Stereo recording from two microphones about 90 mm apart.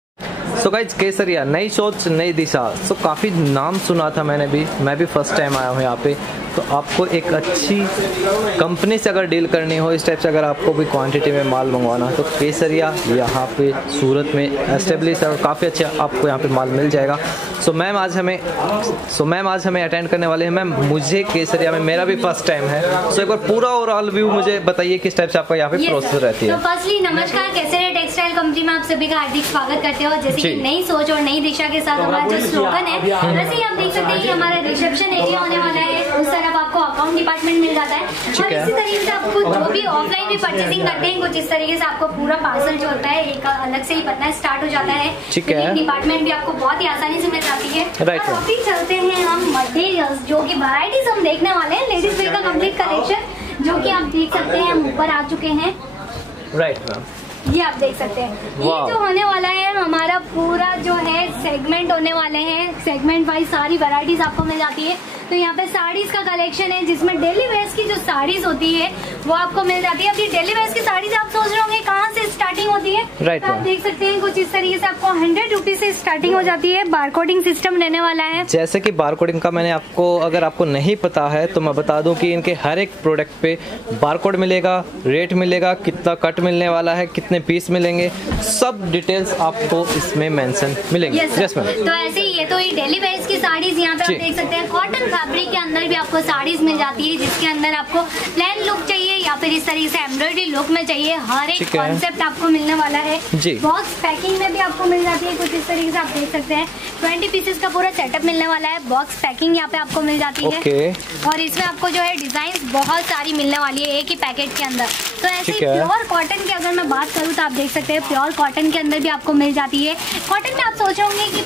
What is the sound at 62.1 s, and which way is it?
A woman's voice, 40° left (ahead or behind).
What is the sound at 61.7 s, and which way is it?
A woman's voice, 25° left (ahead or behind).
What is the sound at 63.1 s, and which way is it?
A woman's voice, 55° left (ahead or behind).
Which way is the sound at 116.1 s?
15° left (ahead or behind).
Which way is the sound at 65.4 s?
50° left (ahead or behind).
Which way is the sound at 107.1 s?
15° left (ahead or behind).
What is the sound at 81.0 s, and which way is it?
A man's voice, 5° right (ahead or behind).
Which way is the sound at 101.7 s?
10° right (ahead or behind).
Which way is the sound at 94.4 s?
10° left (ahead or behind).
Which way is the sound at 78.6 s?
5° right (ahead or behind).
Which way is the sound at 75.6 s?
20° right (ahead or behind).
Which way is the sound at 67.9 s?
15° left (ahead or behind).